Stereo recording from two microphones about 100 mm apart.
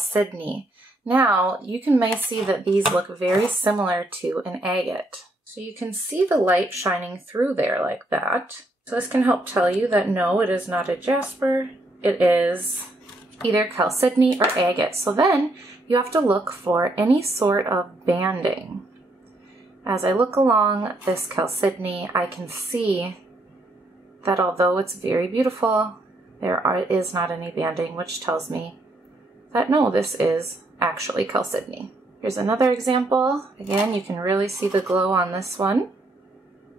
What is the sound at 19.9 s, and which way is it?
Speech, 30° right (ahead or behind).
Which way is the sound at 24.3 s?
25° right (ahead or behind).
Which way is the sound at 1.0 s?
15° right (ahead or behind).